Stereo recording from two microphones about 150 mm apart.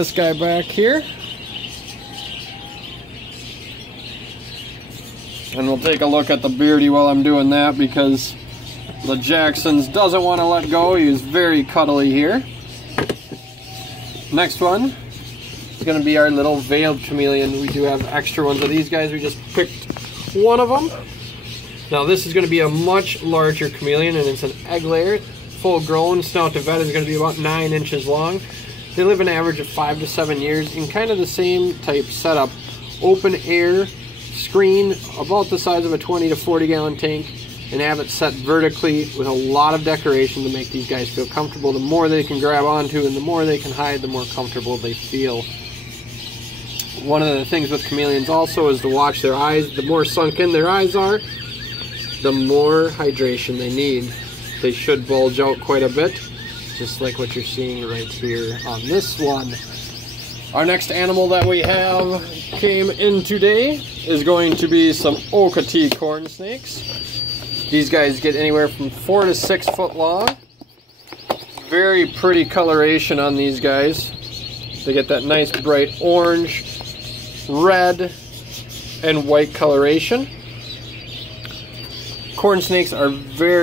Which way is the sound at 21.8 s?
5° right (ahead or behind).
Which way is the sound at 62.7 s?
30° right (ahead or behind).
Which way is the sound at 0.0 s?
20° right (ahead or behind).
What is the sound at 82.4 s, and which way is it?
Speech, 15° right (ahead or behind).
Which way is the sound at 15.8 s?
15° right (ahead or behind).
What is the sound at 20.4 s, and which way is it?
Speech, centre (ahead or behind).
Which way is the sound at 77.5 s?
5° right (ahead or behind).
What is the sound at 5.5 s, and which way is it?
Speech, 20° right (ahead or behind).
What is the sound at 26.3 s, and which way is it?
Speech, 5° right (ahead or behind).